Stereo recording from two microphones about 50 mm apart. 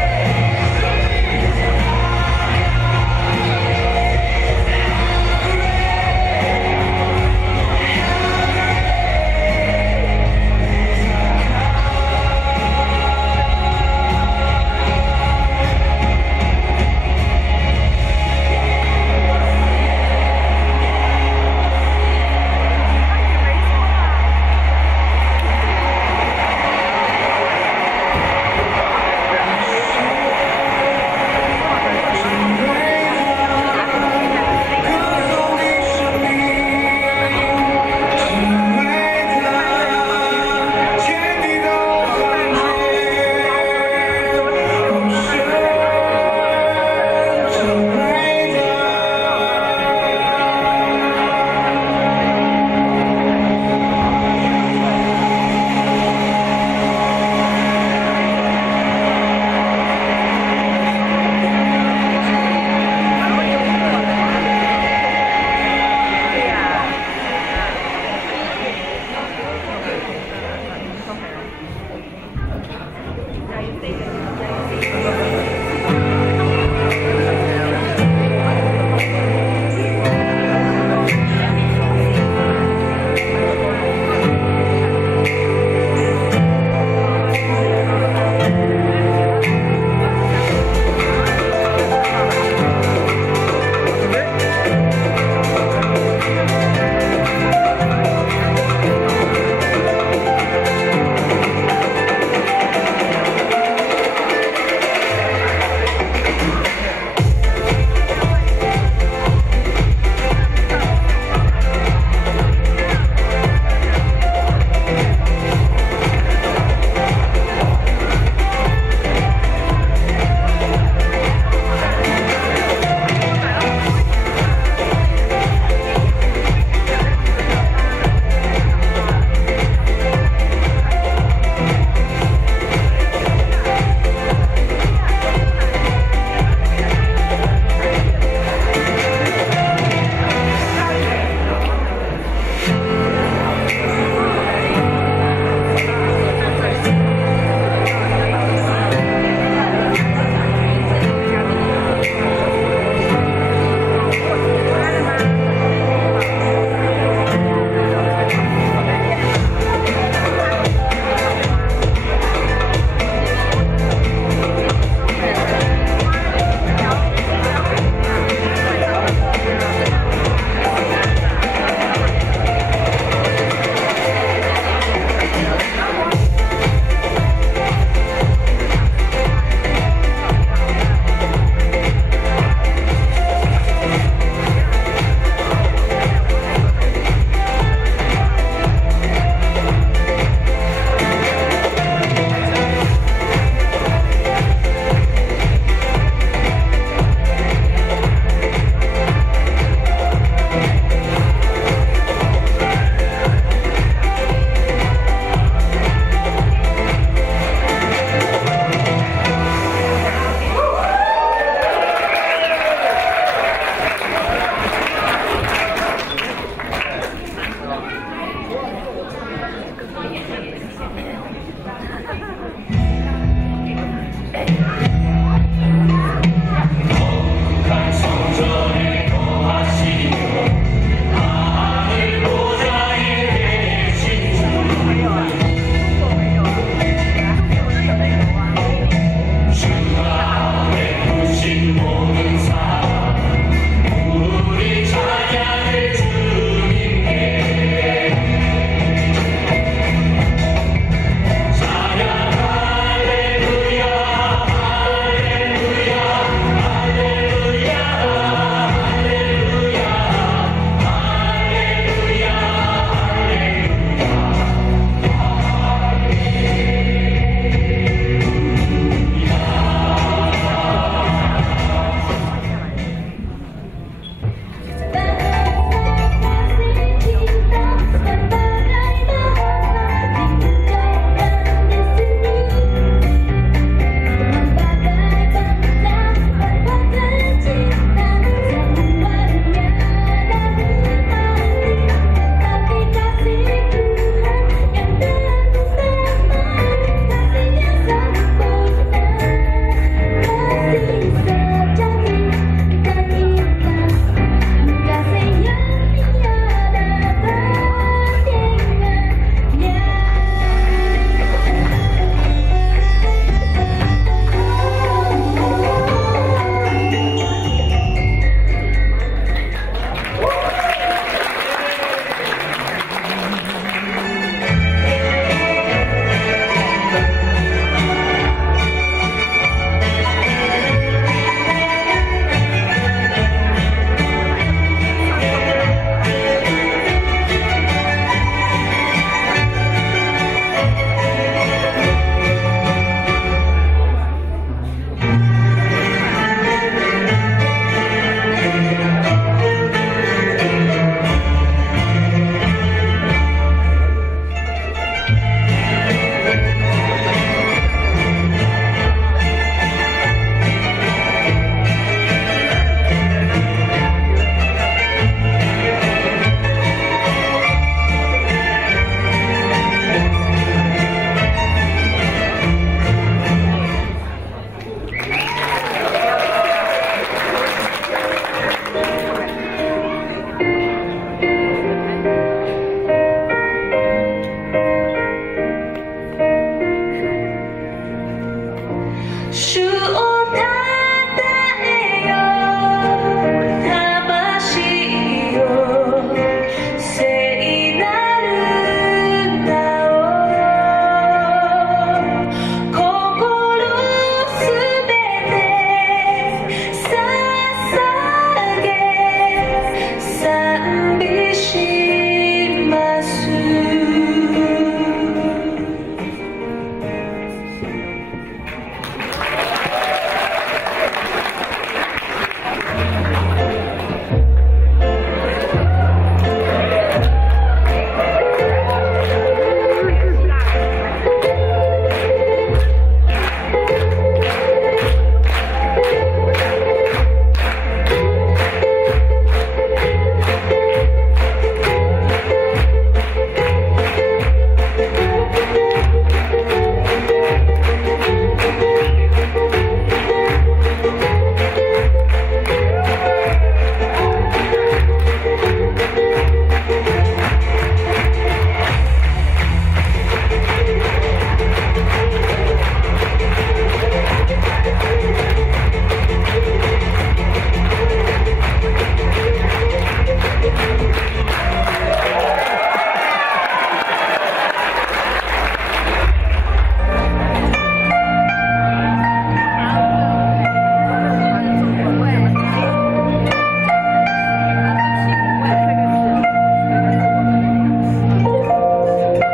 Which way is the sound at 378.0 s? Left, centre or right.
Right.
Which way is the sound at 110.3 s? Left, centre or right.
Centre.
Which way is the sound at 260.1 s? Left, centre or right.
Left.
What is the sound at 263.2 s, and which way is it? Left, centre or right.
Music, centre.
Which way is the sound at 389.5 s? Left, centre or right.
Left.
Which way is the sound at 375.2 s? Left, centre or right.
Right.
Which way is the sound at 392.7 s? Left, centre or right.
Centre.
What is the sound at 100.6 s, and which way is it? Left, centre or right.
Music, left.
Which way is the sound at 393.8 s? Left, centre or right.
Left.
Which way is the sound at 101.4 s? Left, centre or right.
Centre.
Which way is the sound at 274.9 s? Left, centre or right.
Left.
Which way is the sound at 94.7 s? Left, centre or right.
Centre.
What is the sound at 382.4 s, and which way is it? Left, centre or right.
Music, right.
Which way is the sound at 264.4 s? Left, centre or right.
Left.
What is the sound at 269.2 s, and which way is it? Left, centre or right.
Music, left.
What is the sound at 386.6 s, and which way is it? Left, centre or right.
Music, centre.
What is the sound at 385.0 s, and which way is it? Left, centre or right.
Music, centre.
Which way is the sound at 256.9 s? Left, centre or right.
Left.